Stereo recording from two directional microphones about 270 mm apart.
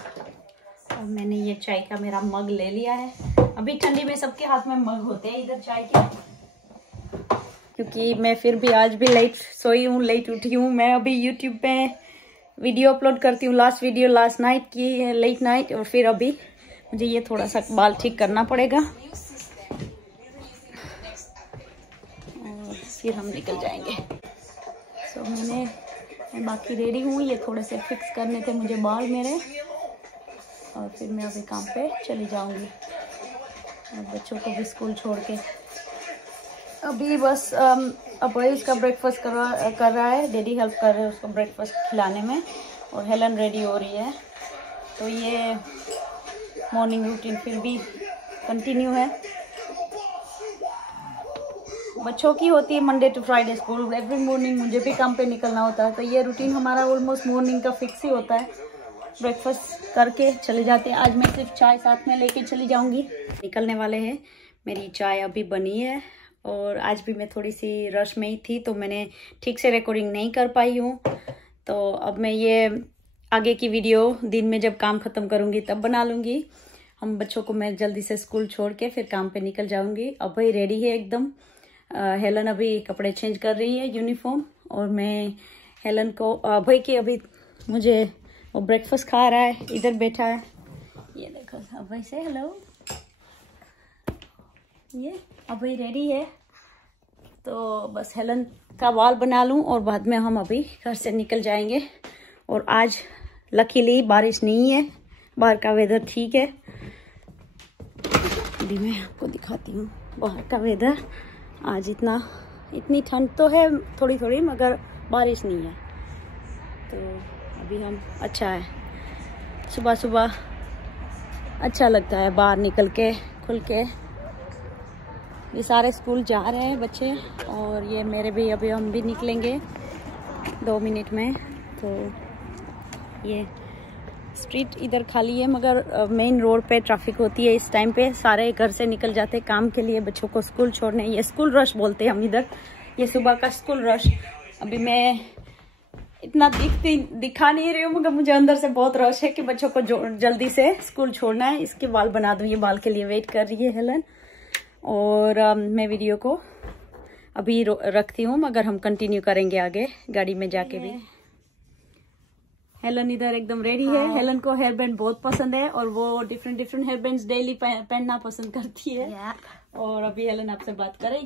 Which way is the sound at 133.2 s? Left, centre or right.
Left.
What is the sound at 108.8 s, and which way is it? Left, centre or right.
Speech, centre.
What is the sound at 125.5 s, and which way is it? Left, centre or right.
Speech, centre.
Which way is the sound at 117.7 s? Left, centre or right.
Left.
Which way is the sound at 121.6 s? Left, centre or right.
Centre.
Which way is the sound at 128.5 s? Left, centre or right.
Centre.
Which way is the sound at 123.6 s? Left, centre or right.
Centre.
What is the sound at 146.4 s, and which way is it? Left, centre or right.
A woman's voice, centre.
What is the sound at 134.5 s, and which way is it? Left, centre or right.
A woman's voice, left.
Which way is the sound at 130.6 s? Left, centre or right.
Centre.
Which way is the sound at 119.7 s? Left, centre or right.
Centre.